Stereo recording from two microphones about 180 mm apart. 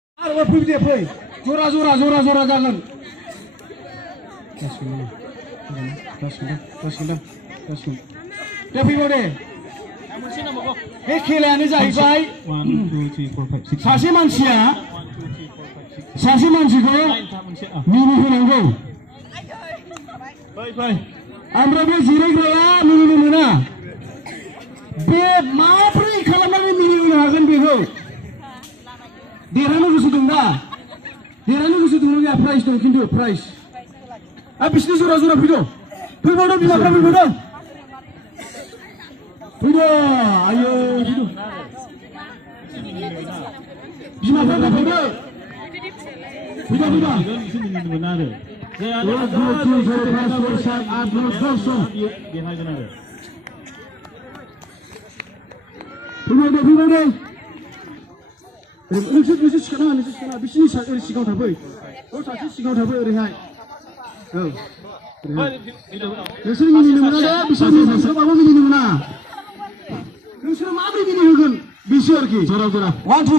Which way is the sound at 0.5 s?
60° right (ahead or behind).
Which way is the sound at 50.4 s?
25° left (ahead or behind).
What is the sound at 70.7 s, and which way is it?
A man's voice, 50° right (ahead or behind).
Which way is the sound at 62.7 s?
50° right (ahead or behind).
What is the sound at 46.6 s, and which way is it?
A man's voice, 40° right (ahead or behind).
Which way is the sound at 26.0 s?
75° right (ahead or behind).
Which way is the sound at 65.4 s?
30° right (ahead or behind).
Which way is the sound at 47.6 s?
65° right (ahead or behind).